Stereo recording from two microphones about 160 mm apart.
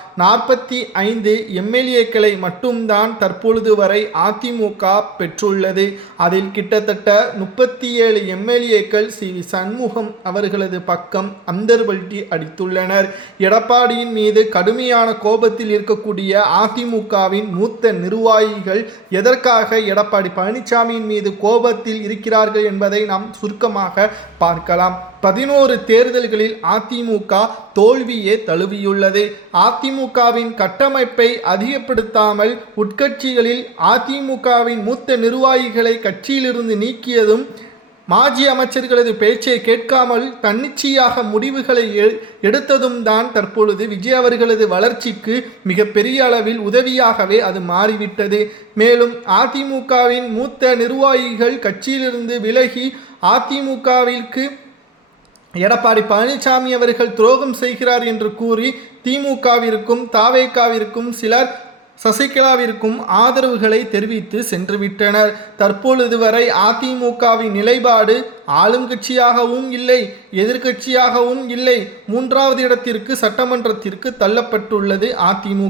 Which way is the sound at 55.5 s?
35° right (ahead or behind).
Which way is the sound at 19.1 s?
30° right (ahead or behind).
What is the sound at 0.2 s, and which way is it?
A man's voice, 35° right (ahead or behind).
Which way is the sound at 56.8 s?
35° right (ahead or behind).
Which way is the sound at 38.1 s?
40° right (ahead or behind).